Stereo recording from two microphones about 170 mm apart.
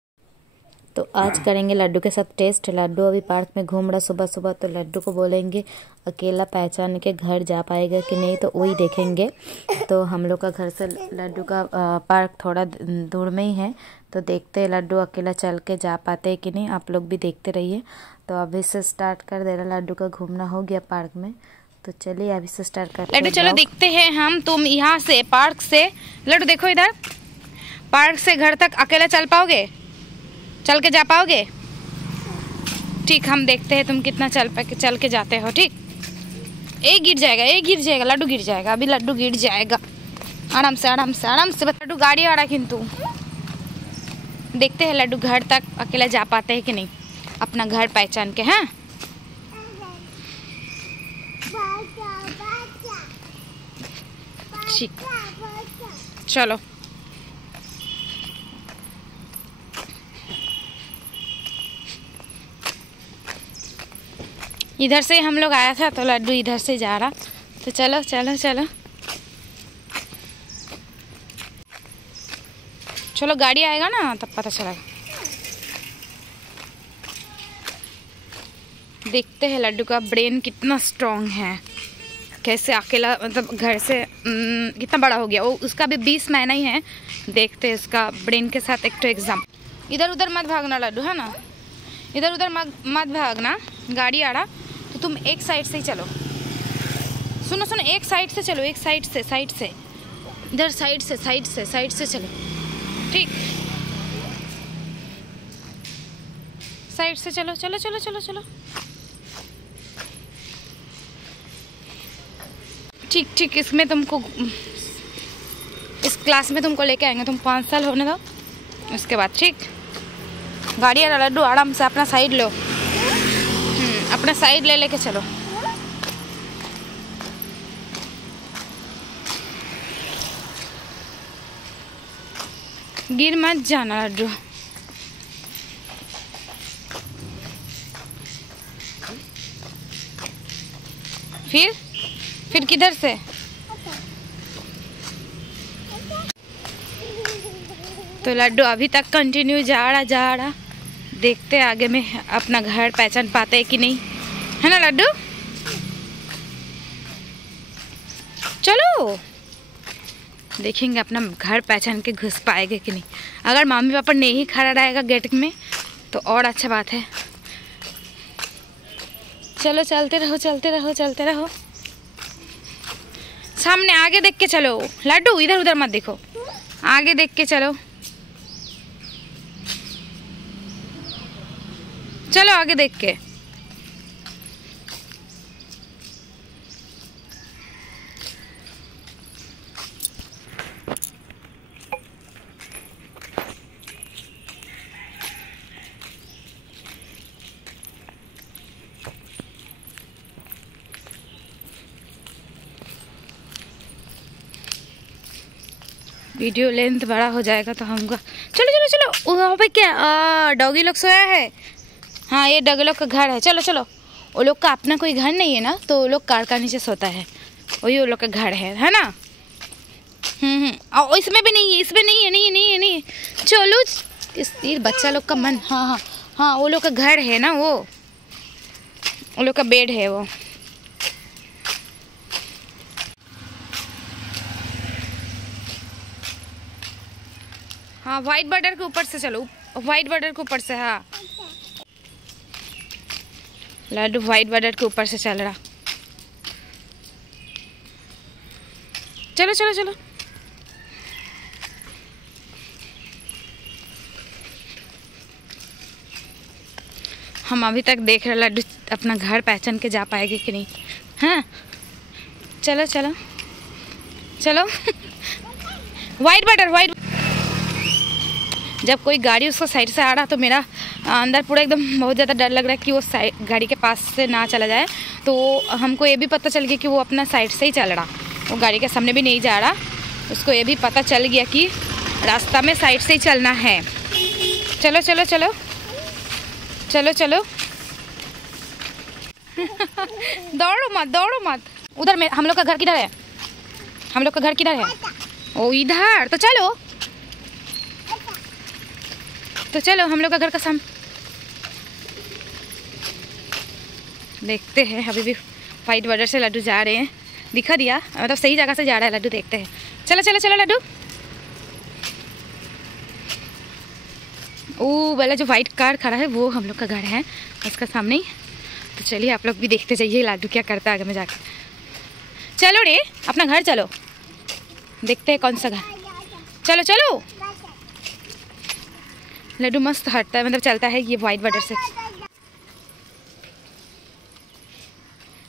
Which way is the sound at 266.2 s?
5° left (ahead or behind).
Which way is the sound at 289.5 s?
5° left (ahead or behind).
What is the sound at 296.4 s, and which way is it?
Speech, 15° left (ahead or behind).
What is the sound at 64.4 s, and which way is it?
Speech, 5° left (ahead or behind).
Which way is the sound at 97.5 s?
10° left (ahead or behind).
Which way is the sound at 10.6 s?
50° right (ahead or behind).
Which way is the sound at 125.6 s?
10° left (ahead or behind).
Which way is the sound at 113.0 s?
Centre (ahead or behind).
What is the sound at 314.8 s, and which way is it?
Speech, centre (ahead or behind).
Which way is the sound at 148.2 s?
Centre (ahead or behind).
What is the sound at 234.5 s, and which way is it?
Vehicle, 45° right (ahead or behind).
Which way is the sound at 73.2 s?
5° left (ahead or behind).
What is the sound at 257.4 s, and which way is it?
Speech, 5° left (ahead or behind).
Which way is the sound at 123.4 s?
45° left (ahead or behind).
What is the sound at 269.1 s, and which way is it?
Speech, 5° left (ahead or behind).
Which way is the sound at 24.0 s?
5° left (ahead or behind).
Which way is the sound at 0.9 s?
30° right (ahead or behind).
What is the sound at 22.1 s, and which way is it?
Speech, 5° right (ahead or behind).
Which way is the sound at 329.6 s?
5° left (ahead or behind).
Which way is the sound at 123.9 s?
10° left (ahead or behind).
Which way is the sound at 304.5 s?
10° left (ahead or behind).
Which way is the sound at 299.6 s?
Centre (ahead or behind).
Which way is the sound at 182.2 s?
5° left (ahead or behind).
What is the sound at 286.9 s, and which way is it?
Speech, 5° left (ahead or behind).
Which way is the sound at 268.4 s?
5° left (ahead or behind).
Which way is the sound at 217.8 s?
Centre (ahead or behind).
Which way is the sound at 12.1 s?
25° right (ahead or behind).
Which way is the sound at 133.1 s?
5° left (ahead or behind).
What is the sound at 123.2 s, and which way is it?
Vehicle, 70° left (ahead or behind).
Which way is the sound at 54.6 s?
5° left (ahead or behind).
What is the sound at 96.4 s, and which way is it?
Vehicle, 50° left (ahead or behind).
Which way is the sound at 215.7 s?
20° left (ahead or behind).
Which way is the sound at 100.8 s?
15° right (ahead or behind).